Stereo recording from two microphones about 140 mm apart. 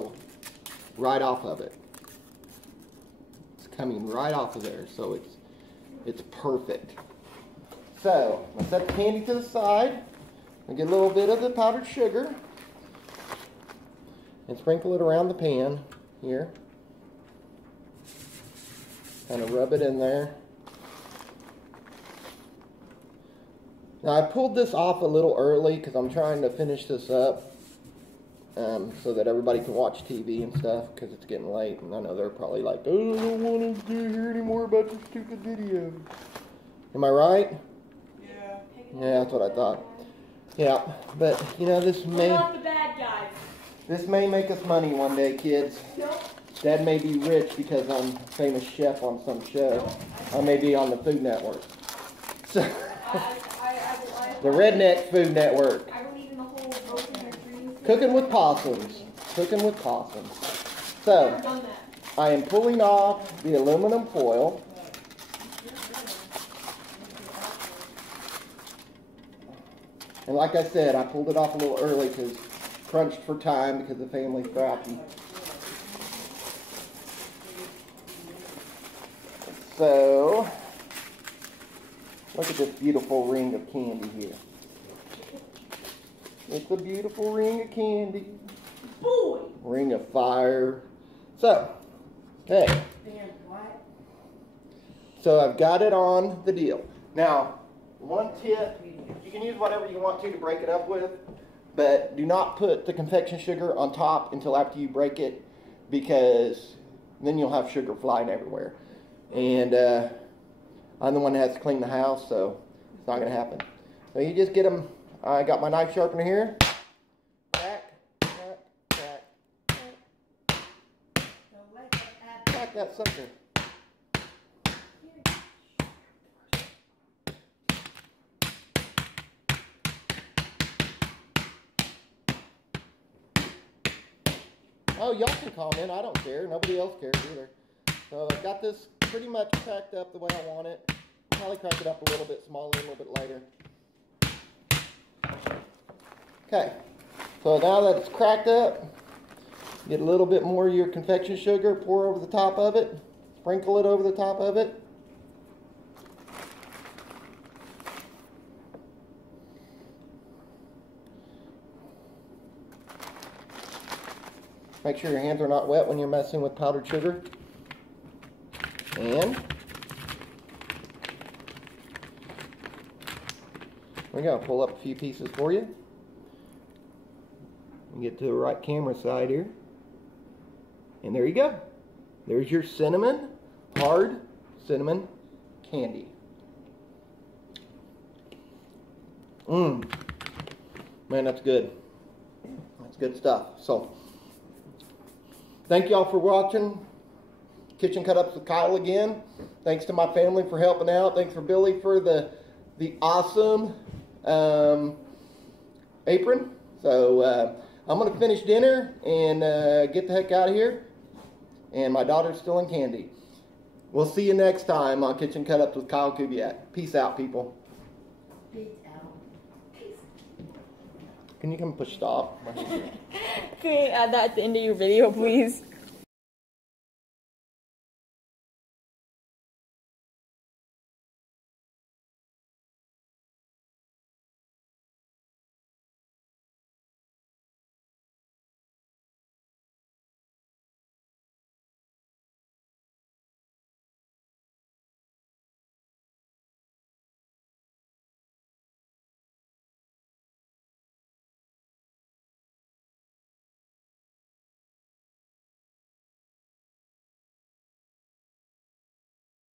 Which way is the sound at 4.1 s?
5° left (ahead or behind).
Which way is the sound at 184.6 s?
5° left (ahead or behind).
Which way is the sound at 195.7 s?
10° left (ahead or behind).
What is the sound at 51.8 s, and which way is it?
Crumpling, centre (ahead or behind).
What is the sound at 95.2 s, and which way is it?
Speech, 10° left (ahead or behind).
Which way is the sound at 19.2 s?
5° left (ahead or behind).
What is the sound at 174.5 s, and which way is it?
Speech, 5° left (ahead or behind).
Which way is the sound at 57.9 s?
Centre (ahead or behind).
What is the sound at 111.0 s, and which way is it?
Speech, 5° left (ahead or behind).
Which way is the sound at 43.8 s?
15° right (ahead or behind).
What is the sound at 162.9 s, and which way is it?
Crumpling, centre (ahead or behind).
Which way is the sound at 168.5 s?
10° left (ahead or behind).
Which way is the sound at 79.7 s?
Centre (ahead or behind).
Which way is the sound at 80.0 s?
10° right (ahead or behind).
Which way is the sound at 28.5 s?
Centre (ahead or behind).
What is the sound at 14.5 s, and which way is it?
Speech, 10° left (ahead or behind).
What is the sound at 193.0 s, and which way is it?
Speech, centre (ahead or behind).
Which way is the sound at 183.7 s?
Centre (ahead or behind).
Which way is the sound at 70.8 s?
10° right (ahead or behind).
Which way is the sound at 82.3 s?
15° right (ahead or behind).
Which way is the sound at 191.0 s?
5° left (ahead or behind).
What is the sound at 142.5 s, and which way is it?
Speech, 10° left (ahead or behind).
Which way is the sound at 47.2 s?
Centre (ahead or behind).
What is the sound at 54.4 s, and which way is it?
Speech, centre (ahead or behind).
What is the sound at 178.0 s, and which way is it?
Speech, 10° left (ahead or behind).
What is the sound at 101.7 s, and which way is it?
Speech, centre (ahead or behind).